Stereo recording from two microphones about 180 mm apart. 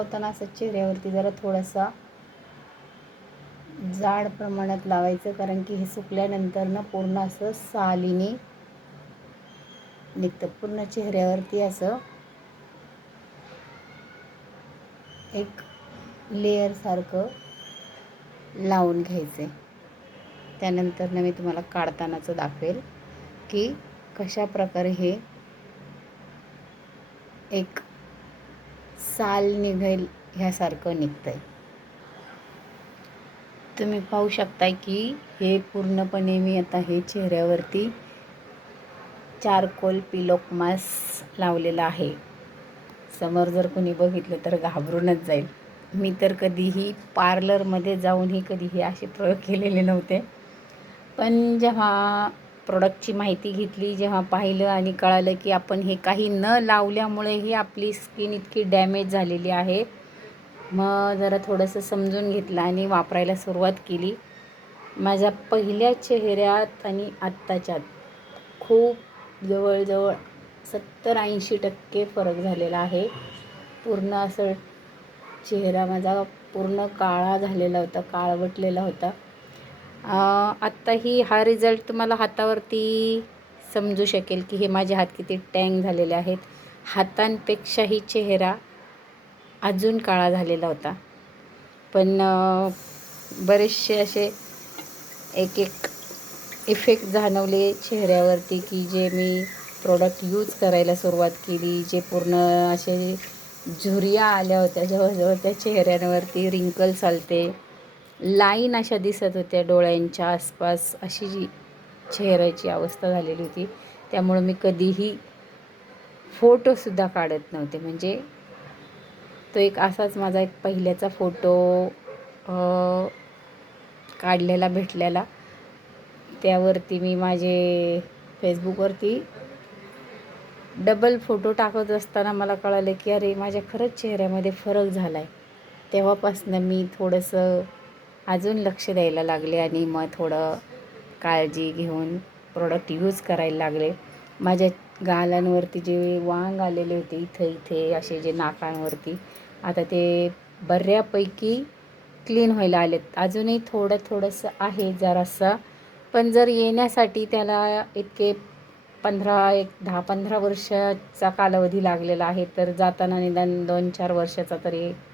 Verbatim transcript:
लावताना असं चेहऱ्यावरती जरा थोडासा जाड प्रमाणात लावायचं, कारण की हे सुकल्यानंतर ना पूर्ण असं सालीने निघतं. पूर्ण चेहऱ्यावरती असं एक लेयर सारखं लावून घ्यायचं. त्यानंतर ना मी तुम्हाला काढतानाचं दाखवेल की कशा प्रकारे हे एक साल निघेल ह्यासारखं निघतंय. तुम्ही पाहू शकताय की हे पूर्णपणे मी आता हे चेहऱ्यावरती चारकोल पिलॉक मास्क लावलेला आहे. समोर जर कोणी बघितलं तर घाबरूनच जाईल. मी तर कधीही पार्लरमध्ये जाऊनही कधीही असे प्रयोग केलेले नव्हते, पण जेव्हा प्रोडक्टची माहिती घेतली, जेव्हा पाहिलं आणि कळालं की आपण हे काही न लावल्यामुळेही आपली स्किन इतकी डॅमेज झालेली आहे, मग जरा थोडंसं समजून घेतलं आणि वापरायला सुरुवात केली. माझ्या पहिल्या चेहऱ्यात आणि आत्ताच्यात खूप जवळजवळ सत्तर ऐंशी टक्के फरक झालेला आहे. पूर्ण असं चेहरा माझा पूर्ण काळा झालेला होता, काळवटलेला होता. आत्ताही हा रिझल्ट तुम्हाला हातावरती समजू शकेल की हे माझे हात किती टँग झालेले आहेत. हातांपेक्षाही चेहरा अजून काळा झालेला होता. पण बरेचसे असे एक एक इफेक्ट जाणवले चेहऱ्यावरती की जे मी प्रोडक्ट यूज करायला सुरुवात केली, जे पूर्ण असे झुरिया आल्या होत्या जवळजवळ त्या चेहऱ्यांवरती, रिंकल्स आलते, लाईन अशा दिसत होत्या डोळ्यांच्या आसपास, अशी जी चेहऱ्याची अवस्था झालेली होती. त्यामुळं मी कधीही फोटोसुद्धा काढत नव्हते. म्हणजे तो एक असाच माझा एक पहिल्याचा फोटो काढलेला भेटलेला, त्यावरती मी माझे फेसबुकवरती डबल फोटो टाकत असताना मला कळालं की अरे माझ्या खरंच चेहऱ्यामध्ये फरक झाला आहे. तेव्हापासून मी थोडंसं अजून लक्ष द्यायला लागले आणि मग थोडं काळजी घेऊन प्रोडक्ट यूज करायला लागले. माझ्या गालांवरती जे वांग आलेले होते इथे इथे असे जे नाकांवरती, आता ते बऱ्यापैकी क्लीन व्हायला आलेत. अजूनही थोडं थोडंसं आहे जरासं, पण जर येण्यासाठी त्याला इतके पंधरा एक दहा पंधरा वर्षाचा कालावधी लागलेला आहे, तर जाताना निदान दोन चार वर्षाचा तरी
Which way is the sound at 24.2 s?
5° left (ahead or behind).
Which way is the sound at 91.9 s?
20° left (ahead or behind).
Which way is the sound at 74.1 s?
20° left (ahead or behind).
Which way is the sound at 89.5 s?
10° left (ahead or behind).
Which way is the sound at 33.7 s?
5° left (ahead or behind).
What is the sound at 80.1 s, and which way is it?
Speech, 15° left (ahead or behind).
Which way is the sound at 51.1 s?
25° left (ahead or behind).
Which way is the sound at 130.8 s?
20° left (ahead or behind).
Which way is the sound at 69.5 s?
20° left (ahead or behind).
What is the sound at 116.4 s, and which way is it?
A woman's voice, 15° left (ahead or behind).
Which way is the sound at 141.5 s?
15° left (ahead or behind).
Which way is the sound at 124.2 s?
15° left (ahead or behind).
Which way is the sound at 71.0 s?
20° left (ahead or behind).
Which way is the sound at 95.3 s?
5° left (ahead or behind).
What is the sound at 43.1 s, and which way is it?
A woman's voice, 20° left (ahead or behind).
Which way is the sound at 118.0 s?
20° left (ahead or behind).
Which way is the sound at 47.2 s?
15° left (ahead or behind).